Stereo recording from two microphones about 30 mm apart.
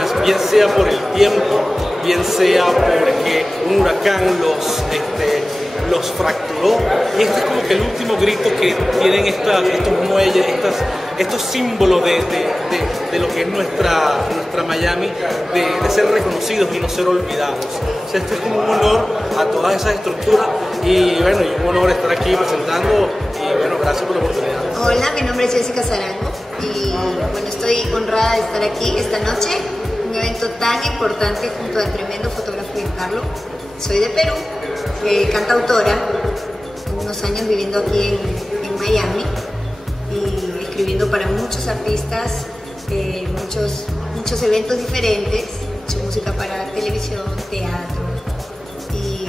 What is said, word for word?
Bien sea por el tiempo, bien sea porque un huracán los, este, los fracturó. Y este es como que el último grito que tienen esta, estos muelles, estas, estos símbolos de, de, de, de lo que es nuestra, nuestra Miami, de, de ser reconocidos y no ser olvidados. O sea, este es como un honor a todas esas estructuras y bueno, y un honor estar aquí presentando y bueno, gracias por la oportunidad. Hola, mi nombre es Jessica Zarango y bueno, estoy honrada de estar aquí esta noche. Un evento tan importante junto al tremendo fotógrafo Giancarlo. Soy de Perú, eh, cantautora, unos años viviendo aquí en, en Miami y escribiendo para muchos artistas, eh, muchos, muchos eventos diferentes. He hecho música para televisión, teatro y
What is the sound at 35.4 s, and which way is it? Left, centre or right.
Music, centre.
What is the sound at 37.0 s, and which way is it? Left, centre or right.
A woman's voice, centre.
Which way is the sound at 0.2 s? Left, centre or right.
Centre.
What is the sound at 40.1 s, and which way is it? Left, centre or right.
Music, centre.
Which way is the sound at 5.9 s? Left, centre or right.
Centre.